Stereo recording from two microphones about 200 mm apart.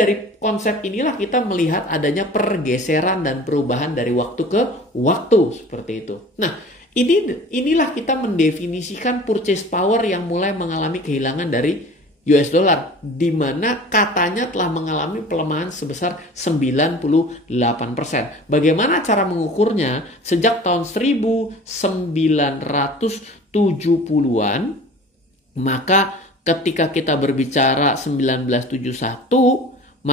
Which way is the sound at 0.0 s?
40° left (ahead or behind).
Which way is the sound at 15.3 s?
40° left (ahead or behind).